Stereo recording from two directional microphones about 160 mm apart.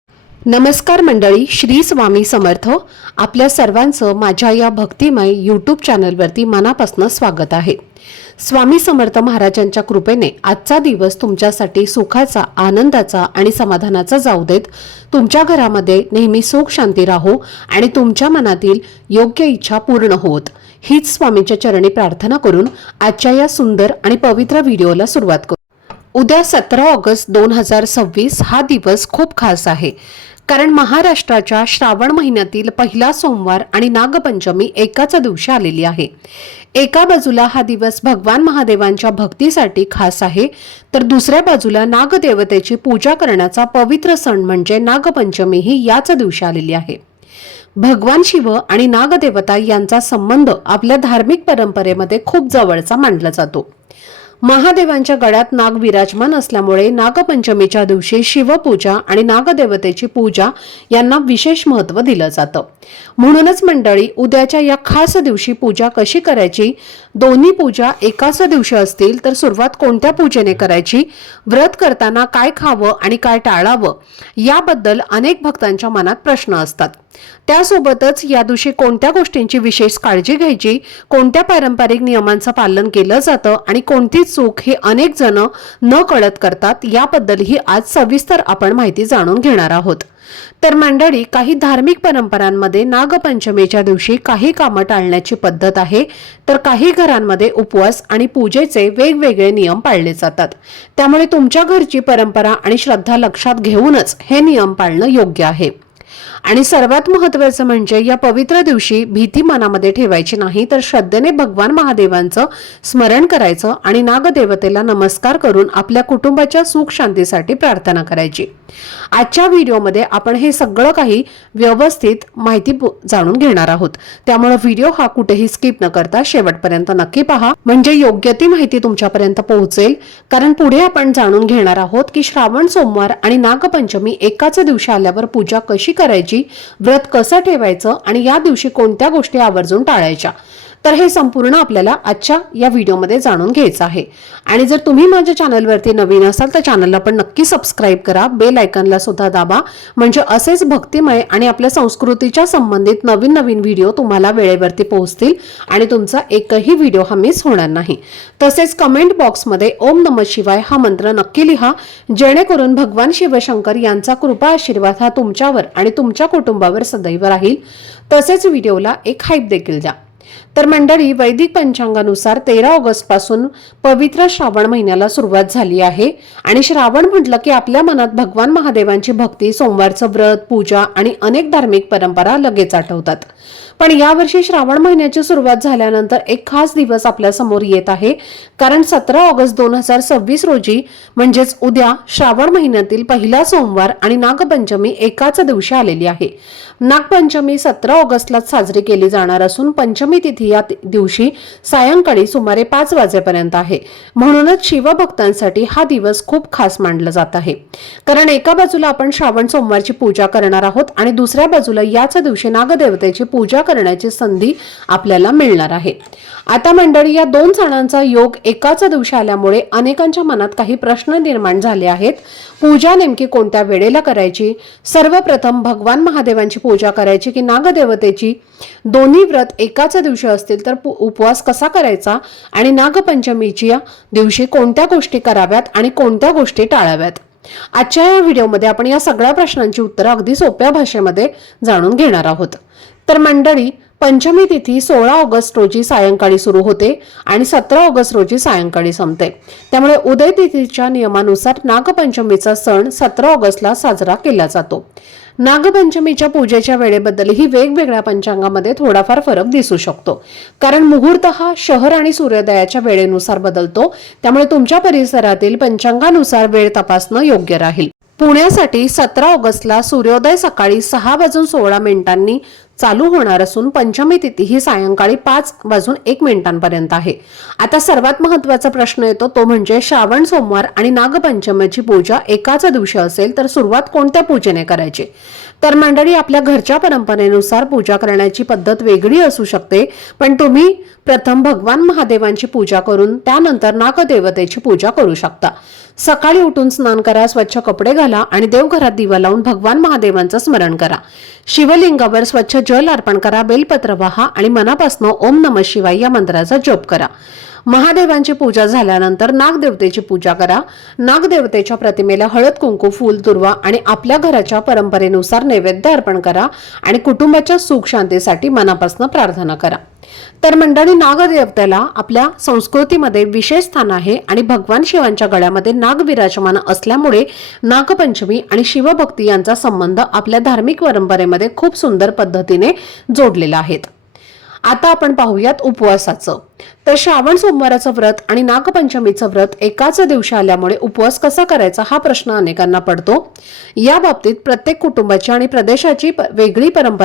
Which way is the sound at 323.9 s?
40° left (ahead or behind).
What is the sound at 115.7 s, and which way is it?
A woman's voice, 50° left (ahead or behind).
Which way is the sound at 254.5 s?
45° left (ahead or behind).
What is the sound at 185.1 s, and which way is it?
A woman's voice, 35° left (ahead or behind).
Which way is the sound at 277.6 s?
40° left (ahead or behind).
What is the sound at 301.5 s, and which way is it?
A woman's voice, 45° left (ahead or behind).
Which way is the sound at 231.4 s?
40° left (ahead or behind).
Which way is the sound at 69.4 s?
50° left (ahead or behind).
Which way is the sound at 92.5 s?
45° left (ahead or behind).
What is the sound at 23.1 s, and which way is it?
A woman's voice, 50° left (ahead or behind).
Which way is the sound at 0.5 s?
55° left (ahead or behind).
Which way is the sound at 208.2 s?
40° left (ahead or behind).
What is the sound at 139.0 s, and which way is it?
A woman's voice, 40° left (ahead or behind).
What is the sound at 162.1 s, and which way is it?
A woman's voice, 40° left (ahead or behind).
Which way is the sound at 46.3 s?
45° left (ahead or behind).